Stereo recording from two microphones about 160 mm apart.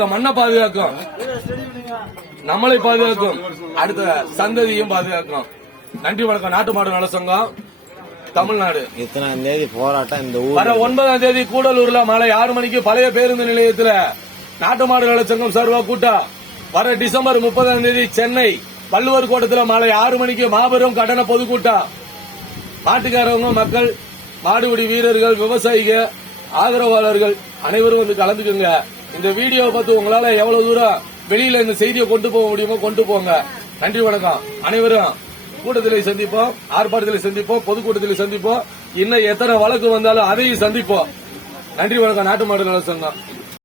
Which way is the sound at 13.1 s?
25° right (ahead or behind).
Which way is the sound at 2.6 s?
20° right (ahead or behind).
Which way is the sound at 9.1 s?
45° right (ahead or behind).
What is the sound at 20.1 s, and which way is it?
Speech, 30° right (ahead or behind).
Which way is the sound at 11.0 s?
5° right (ahead or behind).